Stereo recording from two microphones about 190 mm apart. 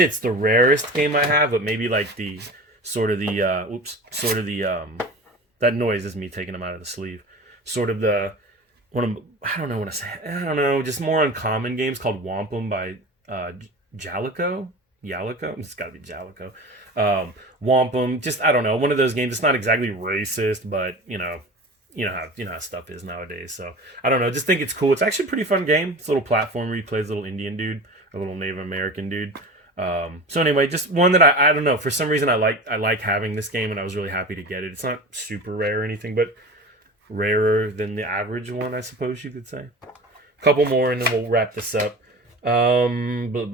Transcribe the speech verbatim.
it's the rarest game I have, but maybe like the sort of the uh, oops, sort of the um, that noise is me taking them out of the sleeve. Sort of the one of I don't know what to say. I don't know, just more uncommon games called Wampum by uh, Jalico. Yalico? It's got to be Jalico. Um, Wampum, just I don't know, one of those games. It's not exactly racist, but you know. You know how you know how stuff is nowadays. So I don't know. Just think it's cool. It's actually a pretty fun game. It's a little platformer. You play as a little Indian dude, a little Native American dude. Um, so anyway, just one that I I don't know. For some reason I like I like having this game, and I was really happy to get it. It's not super rare or anything, but rarer than the average one, I suppose you could say. A couple more, and then we'll wrap this up. Um, blah, blah.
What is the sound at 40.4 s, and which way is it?
Speech, 60° right (ahead or behind).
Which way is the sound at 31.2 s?
55° right (ahead or behind).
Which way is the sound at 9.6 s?
40° right (ahead or behind).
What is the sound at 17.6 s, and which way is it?
Speech, 40° right (ahead or behind).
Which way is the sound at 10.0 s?
55° right (ahead or behind).